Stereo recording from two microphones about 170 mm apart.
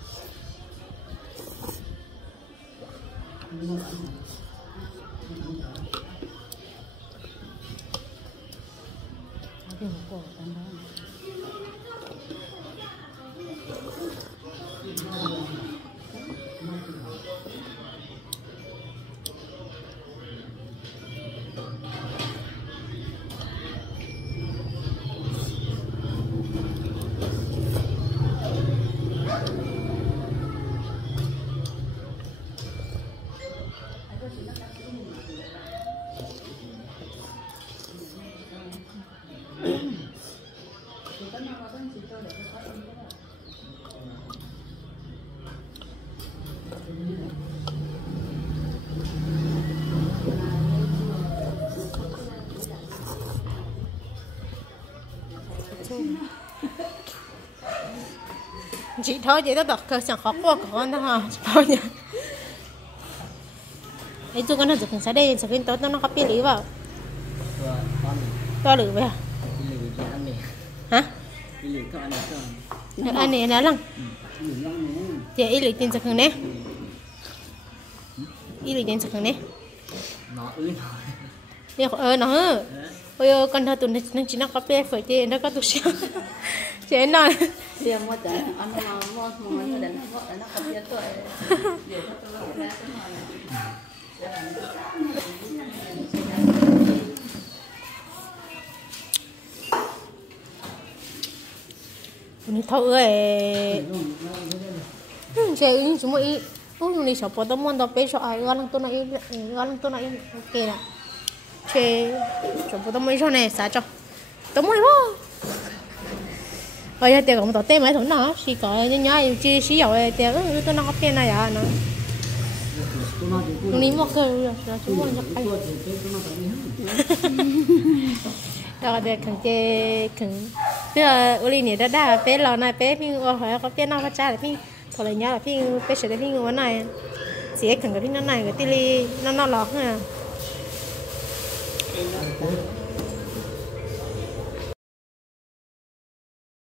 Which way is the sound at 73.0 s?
5° right (ahead or behind).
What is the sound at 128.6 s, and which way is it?
A woman's voice, 15° right (ahead or behind).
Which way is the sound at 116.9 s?
15° right (ahead or behind).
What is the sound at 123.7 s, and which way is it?
A woman's voice, 25° right (ahead or behind).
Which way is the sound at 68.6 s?
10° right (ahead or behind).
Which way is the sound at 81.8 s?
Centre (ahead or behind).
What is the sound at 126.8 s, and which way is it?
A woman's voice, 5° right (ahead or behind).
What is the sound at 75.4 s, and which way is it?
A woman's voice, 5° right (ahead or behind).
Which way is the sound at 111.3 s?
10° right (ahead or behind).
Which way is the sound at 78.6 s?
5° right (ahead or behind).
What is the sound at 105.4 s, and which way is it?
A woman's voice, 20° right (ahead or behind).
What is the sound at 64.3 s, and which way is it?
A woman's voice, 10° right (ahead or behind).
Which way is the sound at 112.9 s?
10° right (ahead or behind).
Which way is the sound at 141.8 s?
5° right (ahead or behind).